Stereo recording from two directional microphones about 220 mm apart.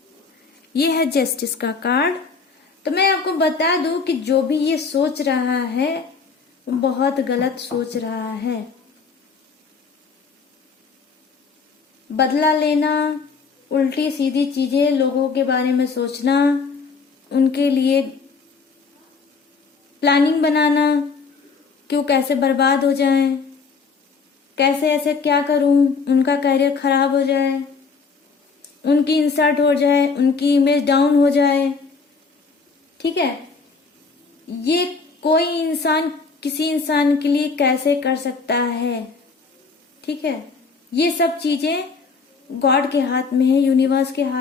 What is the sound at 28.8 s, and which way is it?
A woman's voice, 50° left (ahead or behind).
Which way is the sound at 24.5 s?
50° left (ahead or behind).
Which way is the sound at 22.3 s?
50° left (ahead or behind).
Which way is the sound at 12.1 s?
50° left (ahead or behind).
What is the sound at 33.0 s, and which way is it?
A woman's voice, 50° left (ahead or behind).